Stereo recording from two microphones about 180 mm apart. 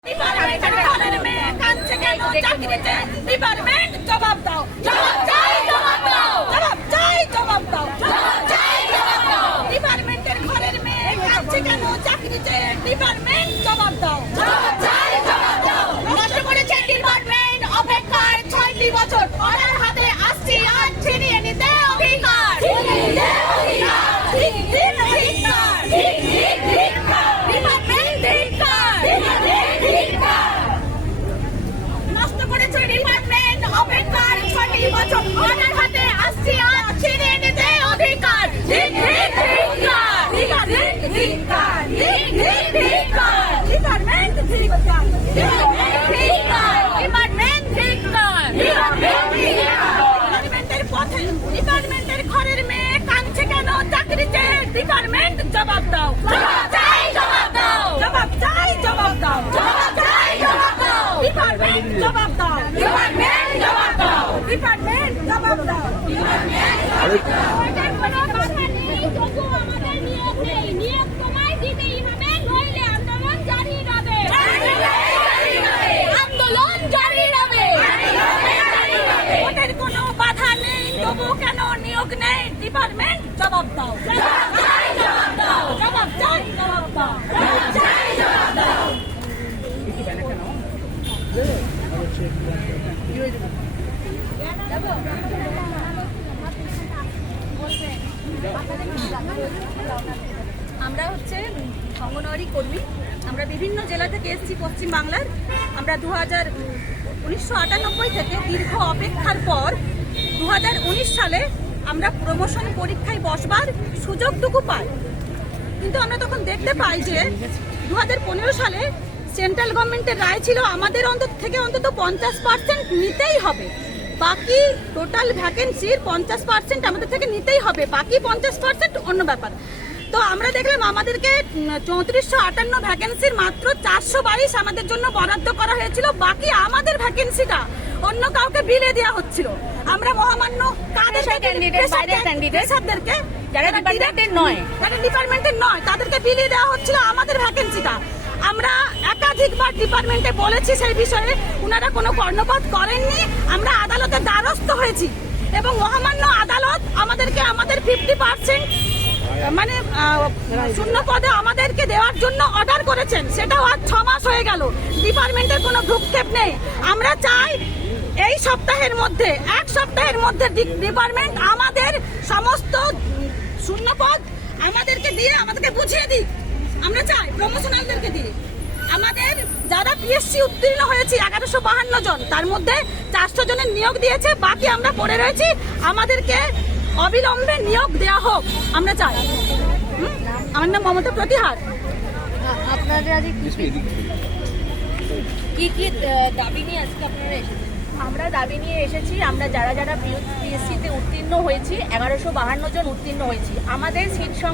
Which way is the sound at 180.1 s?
10° left (ahead or behind).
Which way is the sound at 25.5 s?
20° left (ahead or behind).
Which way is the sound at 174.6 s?
55° left (ahead or behind).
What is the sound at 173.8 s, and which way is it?
Speech, 40° left (ahead or behind).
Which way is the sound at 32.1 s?
15° left (ahead or behind).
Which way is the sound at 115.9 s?
15° left (ahead or behind).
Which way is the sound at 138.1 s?
5° left (ahead or behind).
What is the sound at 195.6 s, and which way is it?
Speech, 35° left (ahead or behind).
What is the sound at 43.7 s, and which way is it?
Vehicle, 15° left (ahead or behind).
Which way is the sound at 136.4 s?
5° left (ahead or behind).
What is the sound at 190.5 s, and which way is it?
Speech, 5° left (ahead or behind).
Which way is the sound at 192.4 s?
50° left (ahead or behind).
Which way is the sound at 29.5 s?
25° left (ahead or behind).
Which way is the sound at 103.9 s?
10° left (ahead or behind).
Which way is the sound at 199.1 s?
Centre (ahead or behind).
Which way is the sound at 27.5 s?
15° left (ahead or behind).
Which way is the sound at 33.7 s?
15° left (ahead or behind).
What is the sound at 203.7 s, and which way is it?
Speech, centre (ahead or behind).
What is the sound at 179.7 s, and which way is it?
Speech, 20° left (ahead or behind).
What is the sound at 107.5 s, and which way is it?
Speech, 15° left (ahead or behind).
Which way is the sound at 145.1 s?
15° left (ahead or behind).